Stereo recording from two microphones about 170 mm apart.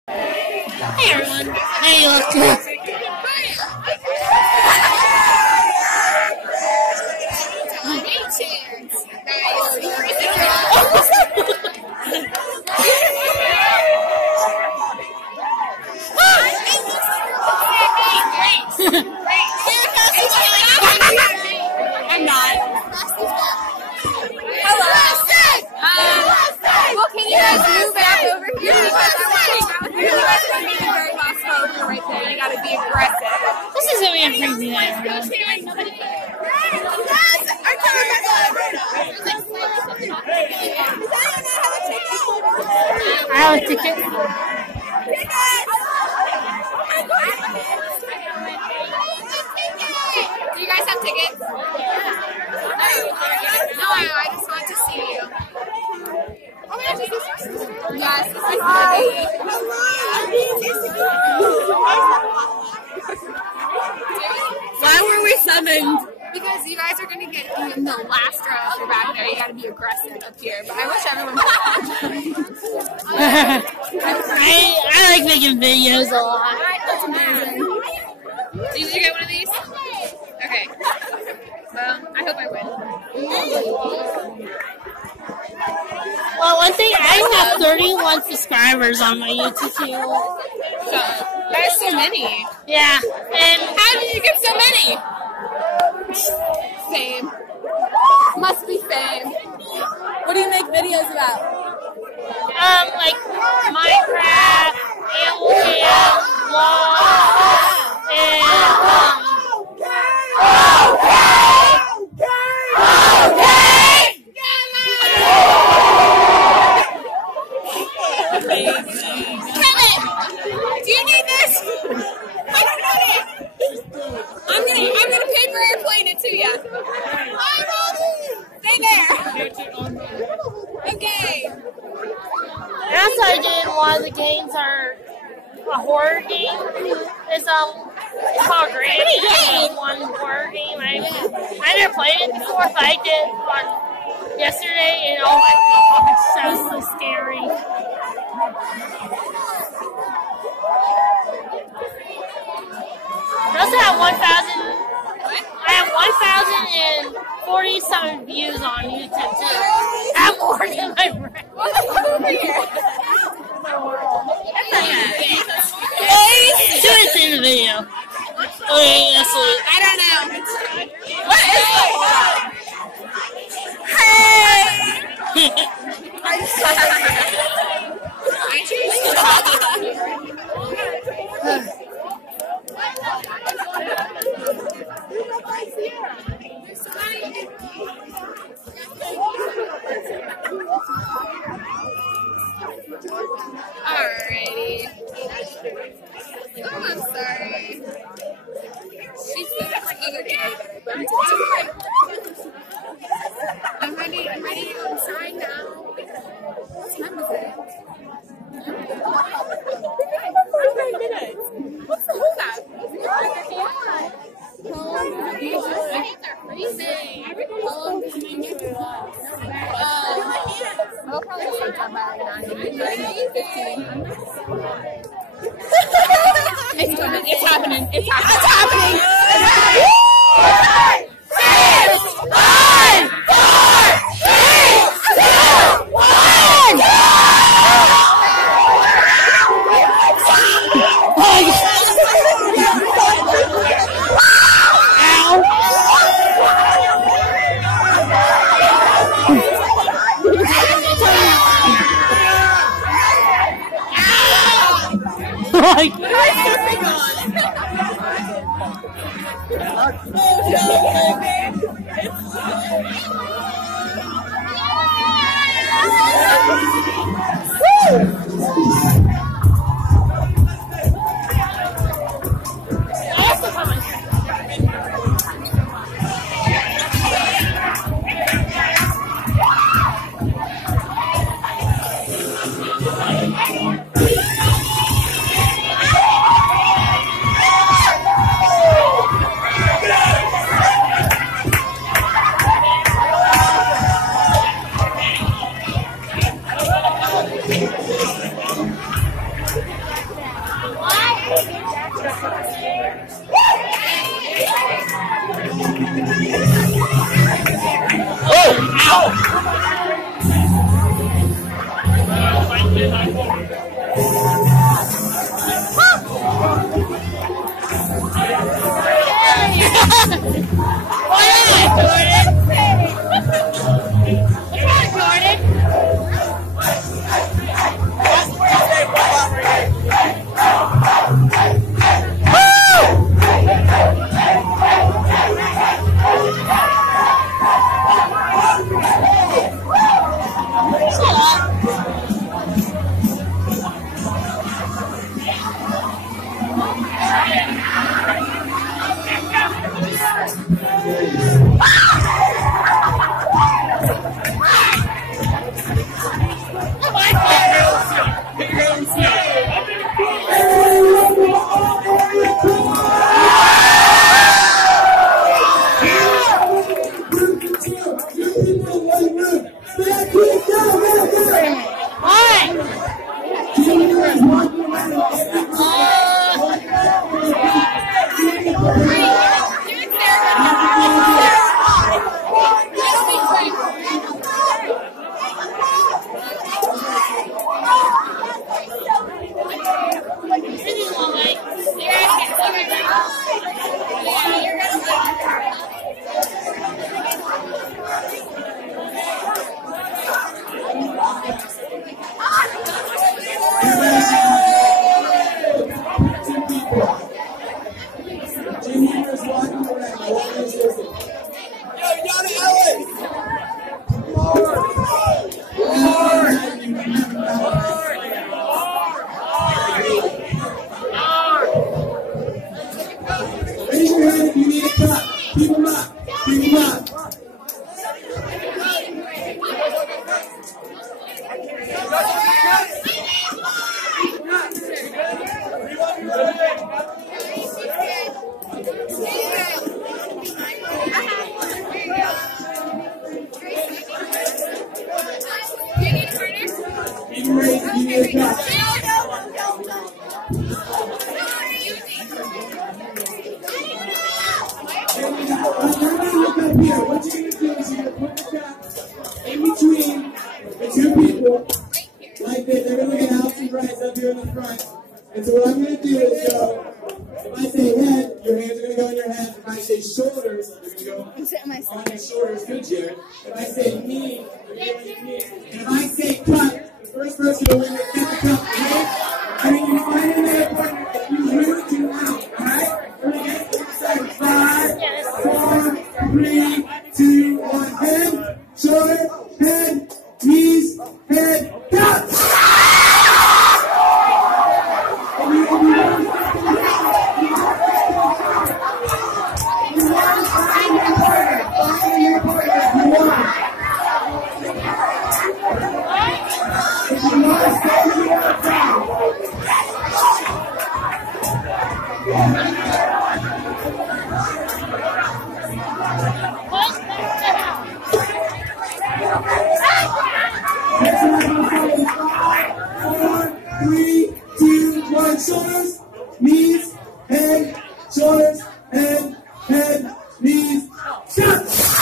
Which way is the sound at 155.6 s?
5° left (ahead or behind).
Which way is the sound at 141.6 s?
Centre (ahead or behind).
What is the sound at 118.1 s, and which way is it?
Chatter, 5° right (ahead or behind).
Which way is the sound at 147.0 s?
10° right (ahead or behind).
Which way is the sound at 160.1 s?
Centre (ahead or behind).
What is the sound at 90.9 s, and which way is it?
Speech, 5° left (ahead or behind).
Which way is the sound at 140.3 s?
5° right (ahead or behind).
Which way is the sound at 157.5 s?
5° left (ahead or behind).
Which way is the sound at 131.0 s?
50° right (ahead or behind).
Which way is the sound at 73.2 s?
5° left (ahead or behind).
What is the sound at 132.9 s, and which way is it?
Child singing, 15° right (ahead or behind).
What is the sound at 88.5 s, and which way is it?
Speech, 55° left (ahead or behind).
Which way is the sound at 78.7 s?
Centre (ahead or behind).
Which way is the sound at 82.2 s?
20° left (ahead or behind).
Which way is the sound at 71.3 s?
30° right (ahead or behind).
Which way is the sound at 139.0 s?
40° right (ahead or behind).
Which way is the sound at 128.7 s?
30° right (ahead or behind).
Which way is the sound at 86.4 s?
10° right (ahead or behind).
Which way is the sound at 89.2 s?
40° left (ahead or behind).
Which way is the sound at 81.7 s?
10° left (ahead or behind).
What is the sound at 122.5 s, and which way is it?
Chatter, 30° right (ahead or behind).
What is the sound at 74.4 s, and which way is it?
Speech, 45° left (ahead or behind).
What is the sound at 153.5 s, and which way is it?
Music, centre (ahead or behind).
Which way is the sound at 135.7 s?
10° right (ahead or behind).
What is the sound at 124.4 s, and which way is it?
Chatter, 35° right (ahead or behind).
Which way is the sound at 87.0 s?
30° left (ahead or behind).